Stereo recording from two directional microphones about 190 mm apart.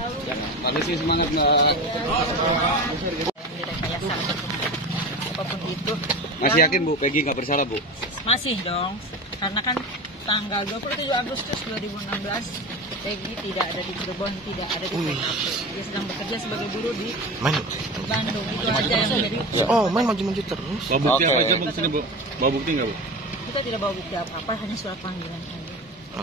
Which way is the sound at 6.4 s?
50° left (ahead or behind).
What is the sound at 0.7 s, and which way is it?
Speech, 60° left (ahead or behind).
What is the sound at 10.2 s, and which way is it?
Speech, 30° left (ahead or behind).